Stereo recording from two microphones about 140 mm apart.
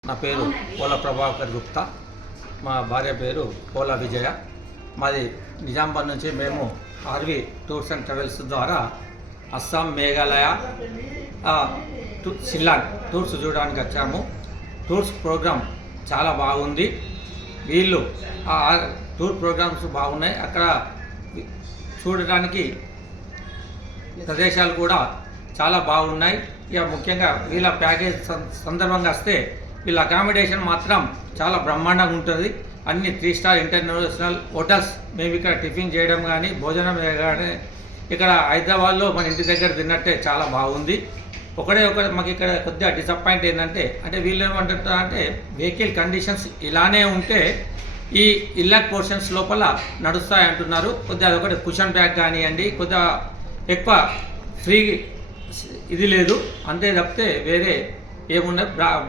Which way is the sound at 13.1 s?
15° left (ahead or behind).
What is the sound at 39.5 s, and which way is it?
Speech, 15° left (ahead or behind).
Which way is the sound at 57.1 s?
55° left (ahead or behind).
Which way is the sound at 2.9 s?
50° left (ahead or behind).